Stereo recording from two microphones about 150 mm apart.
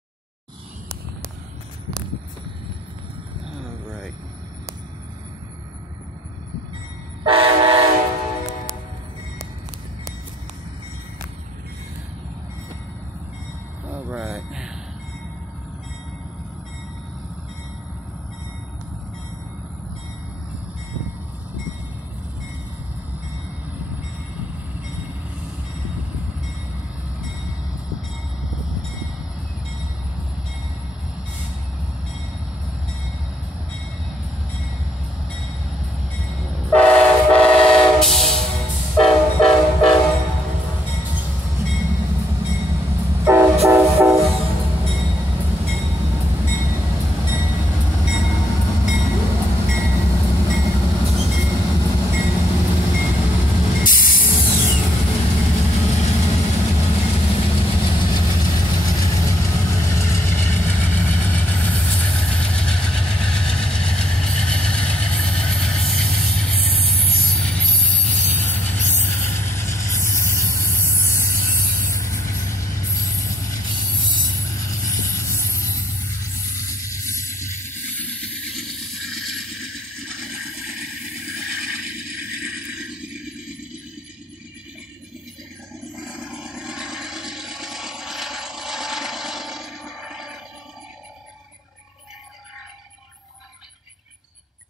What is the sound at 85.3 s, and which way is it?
Vehicle, centre (ahead or behind).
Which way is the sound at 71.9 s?
20° left (ahead or behind).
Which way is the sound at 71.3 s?
70° right (ahead or behind).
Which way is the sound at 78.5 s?
5° left (ahead or behind).